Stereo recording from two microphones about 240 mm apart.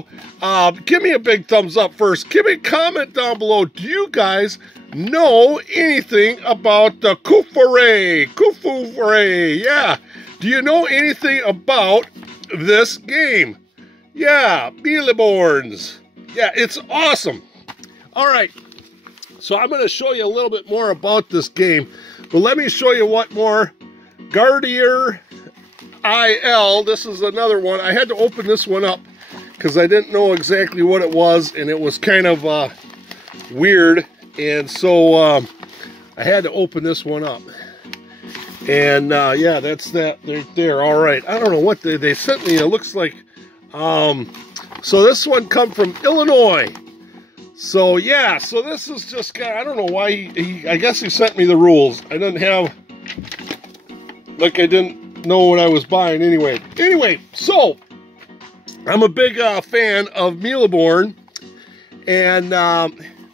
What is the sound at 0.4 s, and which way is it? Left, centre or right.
Speech, centre.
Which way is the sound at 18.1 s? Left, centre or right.
Left.